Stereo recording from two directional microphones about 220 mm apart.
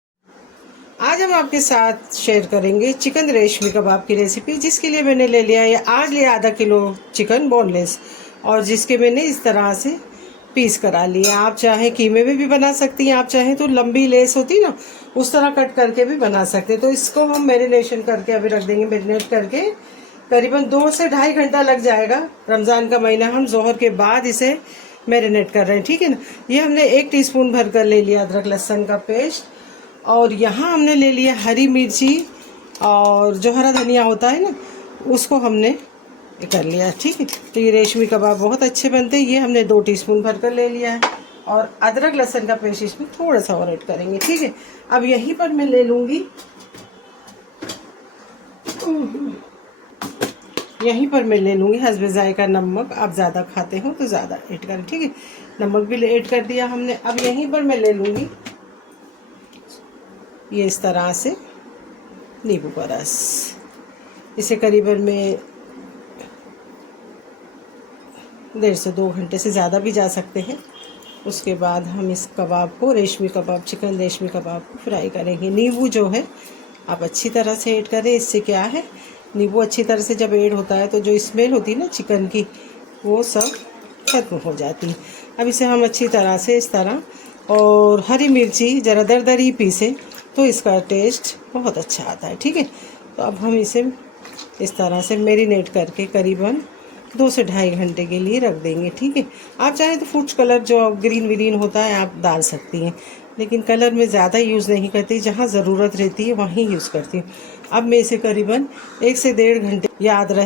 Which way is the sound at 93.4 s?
40° left (ahead or behind).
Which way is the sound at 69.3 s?
40° left (ahead or behind).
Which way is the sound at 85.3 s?
45° left (ahead or behind).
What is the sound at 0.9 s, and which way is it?
Speech, 45° left (ahead or behind).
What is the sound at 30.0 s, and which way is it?
A woman's voice, 45° left (ahead or behind).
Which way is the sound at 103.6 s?
45° left (ahead or behind).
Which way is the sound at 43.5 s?
45° left (ahead or behind).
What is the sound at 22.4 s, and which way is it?
A woman's voice, 50° left (ahead or behind).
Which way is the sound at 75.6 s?
45° left (ahead or behind).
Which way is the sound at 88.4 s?
45° left (ahead or behind).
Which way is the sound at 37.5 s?
50° left (ahead or behind).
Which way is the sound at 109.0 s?
45° left (ahead or behind).